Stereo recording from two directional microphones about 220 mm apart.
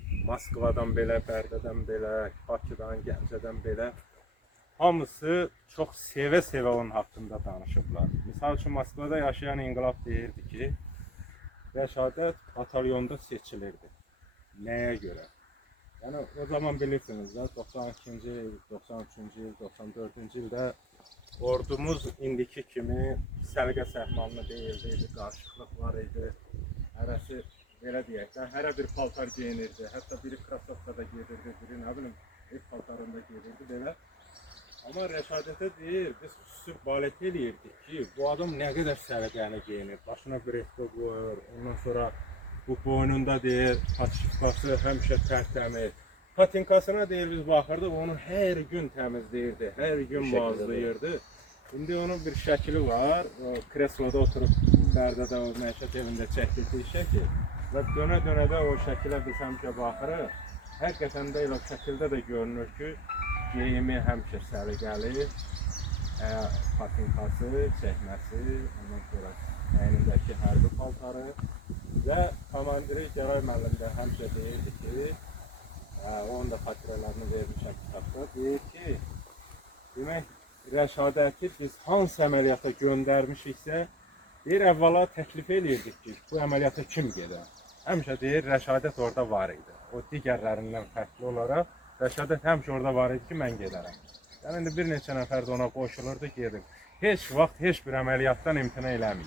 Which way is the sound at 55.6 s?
35° left (ahead or behind).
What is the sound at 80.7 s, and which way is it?
Speech, 20° left (ahead or behind).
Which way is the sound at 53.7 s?
40° left (ahead or behind).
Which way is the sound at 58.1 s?
15° left (ahead or behind).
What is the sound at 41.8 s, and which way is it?
Speech, 45° left (ahead or behind).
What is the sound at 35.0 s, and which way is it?
Speech, 45° left (ahead or behind).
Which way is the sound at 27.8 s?
40° left (ahead or behind).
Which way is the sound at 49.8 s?
35° left (ahead or behind).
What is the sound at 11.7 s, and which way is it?
Speech, 20° left (ahead or behind).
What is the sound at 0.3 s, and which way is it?
Speech, centre (ahead or behind).